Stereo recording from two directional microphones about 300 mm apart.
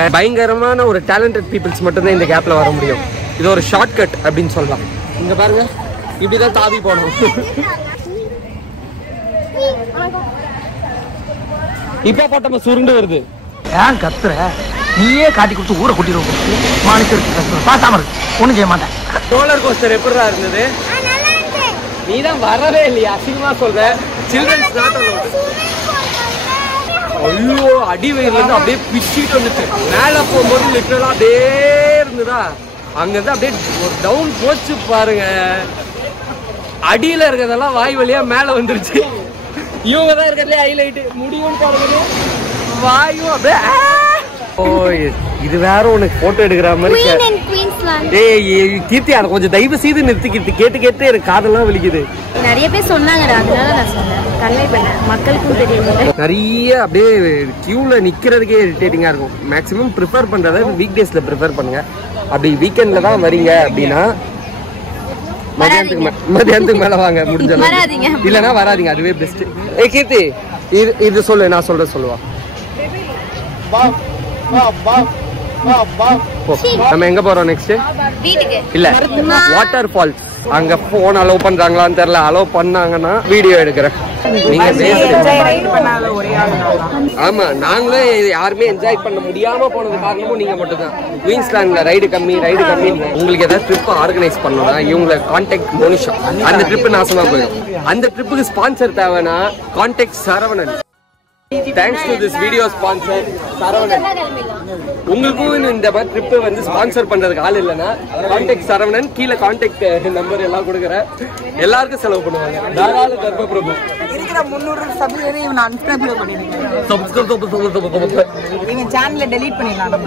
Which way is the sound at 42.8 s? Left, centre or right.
Centre.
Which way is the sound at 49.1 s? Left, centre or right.
Centre.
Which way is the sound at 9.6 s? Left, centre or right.
Centre.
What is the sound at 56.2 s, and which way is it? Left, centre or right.
Speech, centre.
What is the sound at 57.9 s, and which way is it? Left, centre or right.
Speech, left.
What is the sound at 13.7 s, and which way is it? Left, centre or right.
Speech, centre.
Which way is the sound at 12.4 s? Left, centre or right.
Left.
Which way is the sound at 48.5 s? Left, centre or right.
Right.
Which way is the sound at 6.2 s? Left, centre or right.
Centre.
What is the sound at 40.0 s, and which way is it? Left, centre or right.
A man's voice, right.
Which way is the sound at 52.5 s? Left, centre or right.
Centre.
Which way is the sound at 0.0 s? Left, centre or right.
Centre.